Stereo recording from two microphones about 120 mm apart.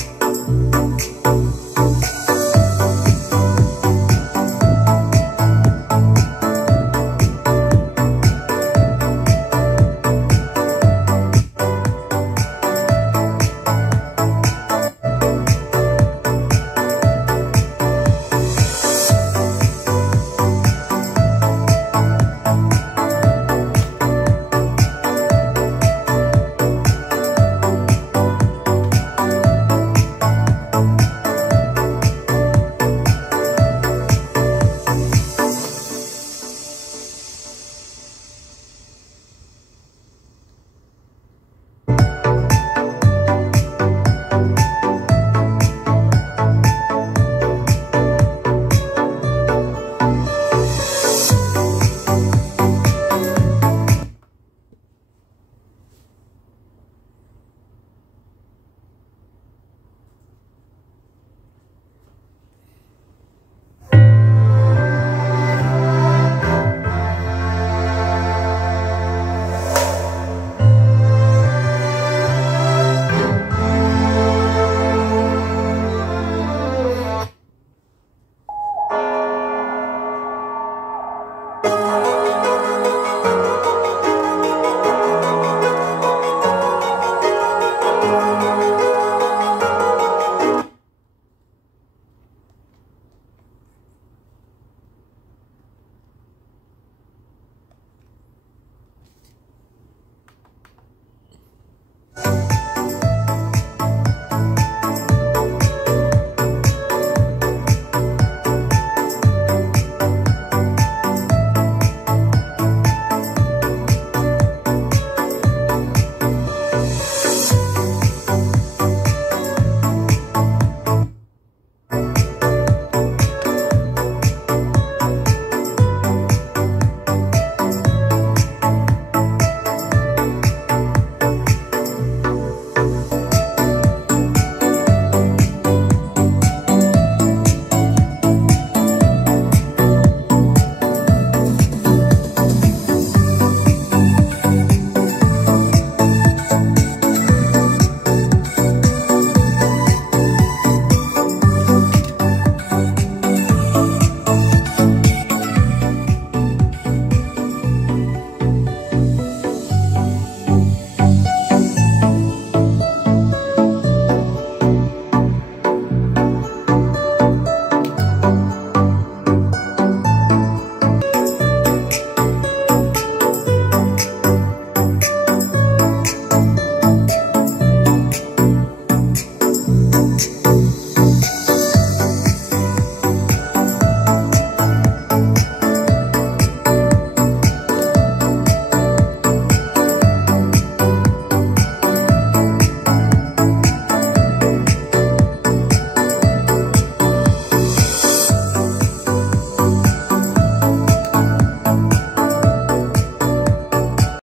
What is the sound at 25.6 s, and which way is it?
Music, 25° right (ahead or behind).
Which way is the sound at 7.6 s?
25° right (ahead or behind).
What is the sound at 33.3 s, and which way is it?
Music, 25° right (ahead or behind).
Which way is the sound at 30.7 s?
25° right (ahead or behind).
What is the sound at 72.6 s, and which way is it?
Music, 25° right (ahead or behind).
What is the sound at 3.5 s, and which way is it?
Music, 15° left (ahead or behind).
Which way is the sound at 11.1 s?
20° right (ahead or behind).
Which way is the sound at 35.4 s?
25° right (ahead or behind).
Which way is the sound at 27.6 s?
15° left (ahead or behind).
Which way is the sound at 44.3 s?
15° left (ahead or behind).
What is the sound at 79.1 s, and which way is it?
Church bell, 25° right (ahead or behind).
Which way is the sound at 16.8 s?
10° left (ahead or behind).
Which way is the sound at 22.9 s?
15° left (ahead or behind).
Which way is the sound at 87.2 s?
20° right (ahead or behind).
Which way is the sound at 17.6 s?
20° right (ahead or behind).